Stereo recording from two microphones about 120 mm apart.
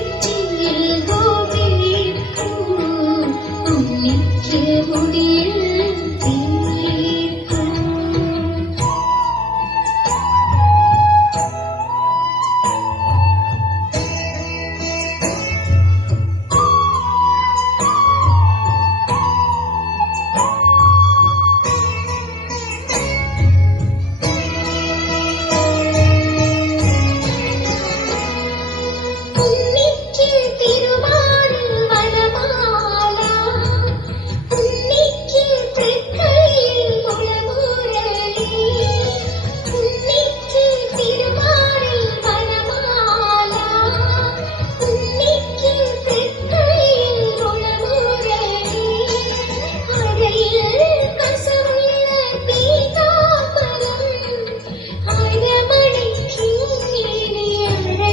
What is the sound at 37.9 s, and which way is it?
Music, 35° left (ahead or behind).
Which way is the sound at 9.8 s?
35° left (ahead or behind).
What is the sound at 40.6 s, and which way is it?
Music, 35° left (ahead or behind).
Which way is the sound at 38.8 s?
35° left (ahead or behind).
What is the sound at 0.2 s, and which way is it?
Music, 35° left (ahead or behind).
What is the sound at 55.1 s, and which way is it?
Music, 40° left (ahead or behind).